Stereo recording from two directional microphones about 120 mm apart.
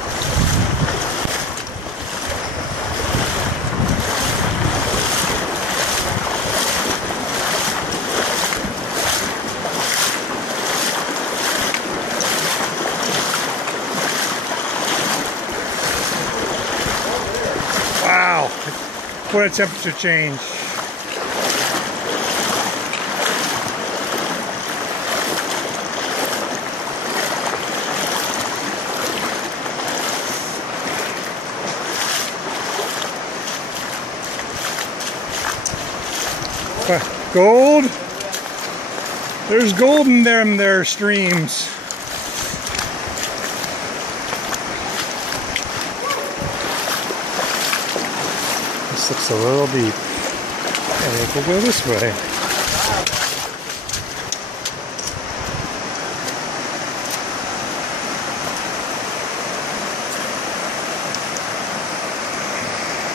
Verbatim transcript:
Wow, what a temperature change. Gold. There's gold in them there streams. This looks a little deep. I think we'll go this way.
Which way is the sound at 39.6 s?
35° right (ahead or behind).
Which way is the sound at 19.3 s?
25° right (ahead or behind).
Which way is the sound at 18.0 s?
25° right (ahead or behind).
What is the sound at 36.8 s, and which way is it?
Speech, 25° right (ahead or behind).